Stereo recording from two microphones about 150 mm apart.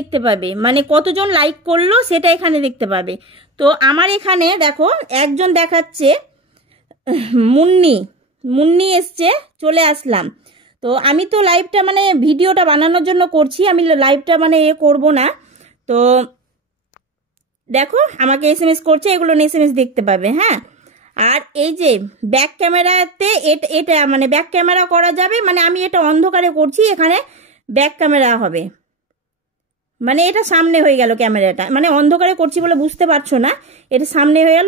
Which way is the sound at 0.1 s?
40° right (ahead or behind).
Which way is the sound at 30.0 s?
50° right (ahead or behind).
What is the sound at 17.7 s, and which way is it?
A woman's voice, 50° right (ahead or behind).